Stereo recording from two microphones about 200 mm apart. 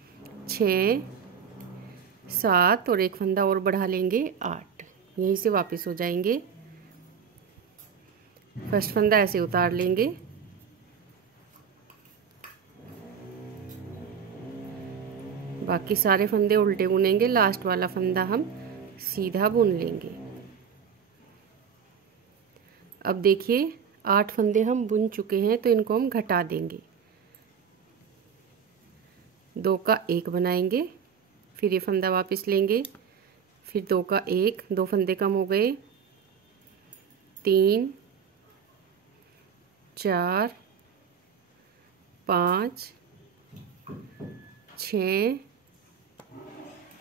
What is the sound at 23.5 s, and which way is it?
Speech, 45° right (ahead or behind).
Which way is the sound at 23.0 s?
50° right (ahead or behind).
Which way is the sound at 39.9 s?
50° right (ahead or behind).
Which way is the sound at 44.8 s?
50° right (ahead or behind).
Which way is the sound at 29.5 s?
50° right (ahead or behind).